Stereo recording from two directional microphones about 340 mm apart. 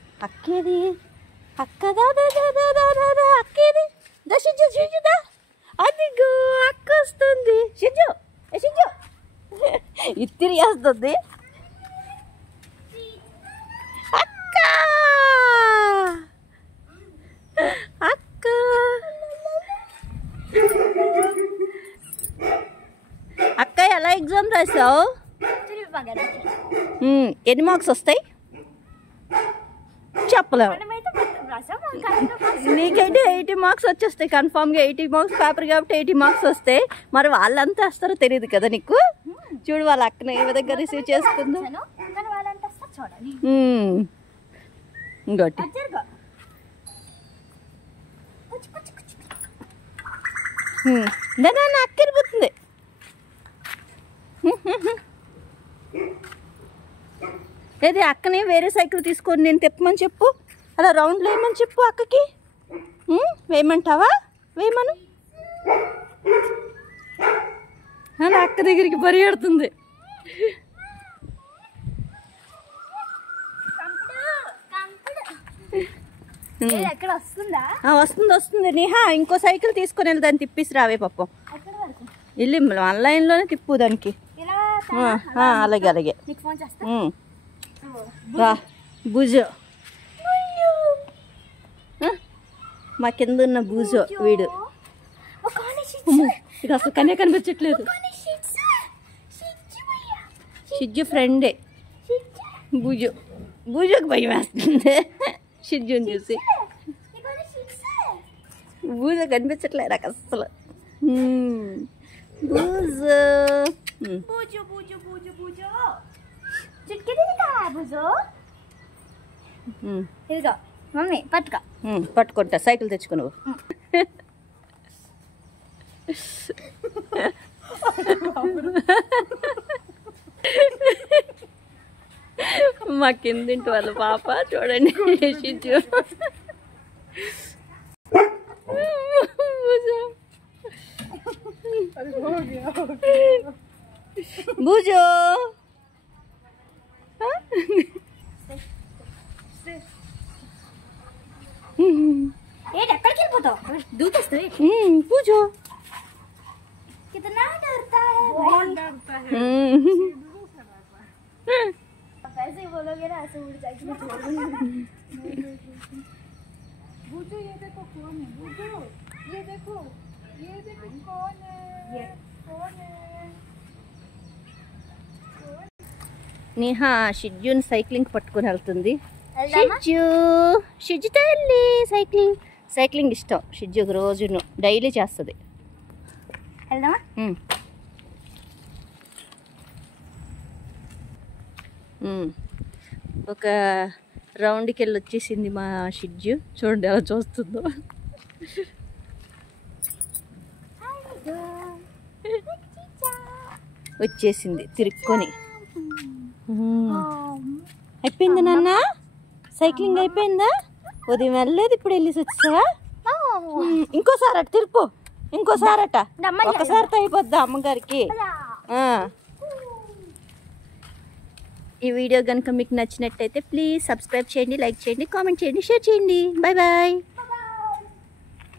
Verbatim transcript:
అక్కేది అక్కదా అక్కేది దా షిజ్జు షిజ్జుదా అదిగో అక్క వస్తుంది షిజ్జు షిజ్జు ఇత్తిరి వస్తుంది అక్క అక్క అక్క ఎలా ఎగ్జామ్ రాసావు ఎన్ని మార్క్స్ వస్తాయి చెప్పలేము నీకైతే ఎయిటీ మార్క్స్ వచ్చేస్తాయి కన్ఫామ్గా ఎయిటీ మార్క్స్ పేపర్ కాబట్టి ఎయిటీ మార్క్స్ వస్తాయి మరి వాళ్ళంతా వస్తారో తెలియదు కదా నీకు చూడు వాళ్ళ అక్కని ఏ విధంగా రిసీవ్ చేసుకుందో ఇంకోటి దాని అక్క వెళ్ళిపోతుంది ఏది అక్కని వేరే సైకిల్ తీసుకొని నేను తెప్పమని చెప్పు అలా రౌండ్లో వేయమని చెప్పు అక్కకి వేయమంటావా వేయమను అలా అక్క దగ్గరికి పరిగెడుతుంది వస్తుంది వస్తుంది నేహా ఇంకో సైకిల్ తీసుకొని వెళ్ళి దాన్ని తిప్పిసి రావే పాపం వెళ్ళి ఆన్లైన్లోనే తిప్పు దానికి అలాగే అలాగే రా బుజో మా కింద ఉన్న బూజో వీడు ఇది అసలు కనే కనిపించట్లేదు షిజ్జు ఫ్రెండే బూజో బూజోకి భయం వేస్తుంది షిజ్జుని చూసి బూజో కనిపించట్లేదు నాకు అసలు బూజో బూజో బూజో బూజో బూజో ఇదిగో మమ్మీ పట్టుకో పట్టుకుంటా సైకిల్ తెచ్చుకో నువ్వు మా కిందింటి వాళ్ళ పాప చూడండి షిజ్జు బూజో ఎక్కడికి వెళ్ళిపోతావు దూకేస్తావు పూజో कितना डरता है बहुत डरता है ऐसे ही बोलोगे ना ऐसे उड़ जाएगी मैं छोड़ दूंगी बूझो ये देखो कौन है बूझो ये देखो ये देखो कौन है ये कौन है నేహా షిజ్జుని సైక్లింగ్ పట్టుకొని వెళ్తుంది షిజ్జు షిజ్జు తల్లి సైక్లింగ్ సైక్లింగ్ ఇష్టం షిజ్జుకి రోజును డైలీ చేస్తుంది వెళ్దామా ఒక రౌండ్కి వెళ్ళి వచ్చేసింది మా షిజ్జు చూడండి ఎలా చూస్తుందో వచ్చేసింది తిరుక్కొని అయిపోయిందా నాన్న సైక్లింగ్ అయిపోయిందా ఉదయం వెళ్ళలేదు ఇప్పుడు వెళ్ళేసి వచ్చావా ఇంకోసారి అట తిరుపు ఇంకోసారి అట ఒకసారితో అయిపోద్దా అమ్మగారికి ఈ వీడియో కనుక మీకు నచ్చినట్టయితే ప్లీజ్ సబ్స్క్రైబ్ చేయండి లైక్ చేయండి కామెంట్ చేయండి షేర్ చేయండి బాయ్ బాయ్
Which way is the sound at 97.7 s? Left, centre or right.
Right.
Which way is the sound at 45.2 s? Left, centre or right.
Centre.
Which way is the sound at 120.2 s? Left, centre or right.
Centre.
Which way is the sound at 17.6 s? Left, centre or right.
Centre.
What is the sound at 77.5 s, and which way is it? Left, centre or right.
Speech, centre.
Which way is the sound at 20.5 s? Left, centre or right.
Right.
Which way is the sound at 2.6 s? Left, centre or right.
Centre.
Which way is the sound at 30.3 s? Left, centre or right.
Centre.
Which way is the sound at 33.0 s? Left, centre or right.
Centre.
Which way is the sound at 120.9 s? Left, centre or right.
Centre.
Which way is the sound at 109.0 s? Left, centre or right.
Centre.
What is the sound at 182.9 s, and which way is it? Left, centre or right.
Speech, centre.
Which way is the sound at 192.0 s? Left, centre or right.
Centre.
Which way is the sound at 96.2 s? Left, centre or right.
Right.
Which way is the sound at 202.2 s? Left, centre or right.
Centre.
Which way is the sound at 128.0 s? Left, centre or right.
Centre.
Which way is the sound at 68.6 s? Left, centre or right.
Centre.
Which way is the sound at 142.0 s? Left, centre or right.
Centre.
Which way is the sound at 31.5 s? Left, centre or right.
Centre.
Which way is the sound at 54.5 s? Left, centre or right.
Centre.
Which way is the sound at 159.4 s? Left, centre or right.
Centre.